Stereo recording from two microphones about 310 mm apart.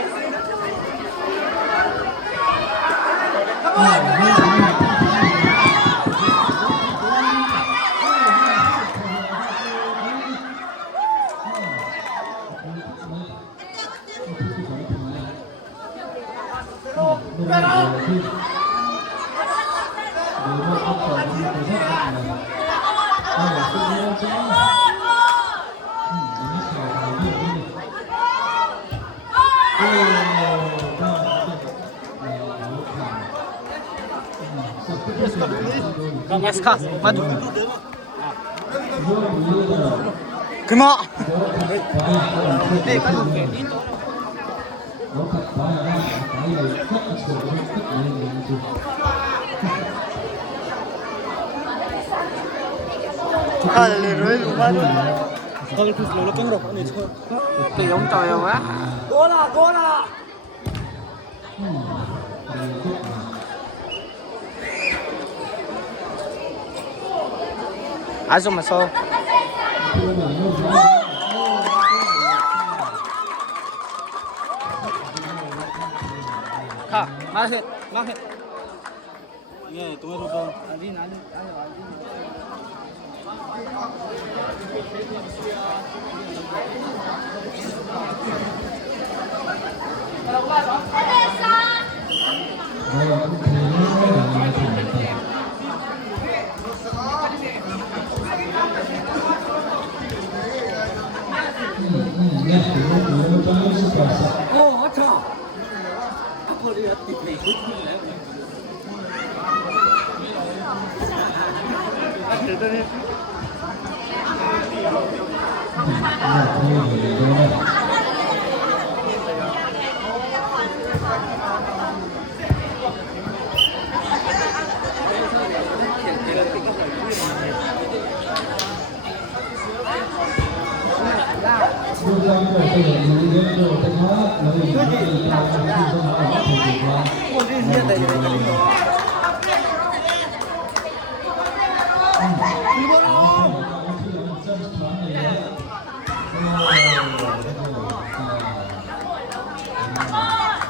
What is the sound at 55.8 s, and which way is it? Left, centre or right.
Speech, right.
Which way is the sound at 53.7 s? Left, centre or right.
Centre.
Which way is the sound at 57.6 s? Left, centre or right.
Centre.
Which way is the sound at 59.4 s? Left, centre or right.
Right.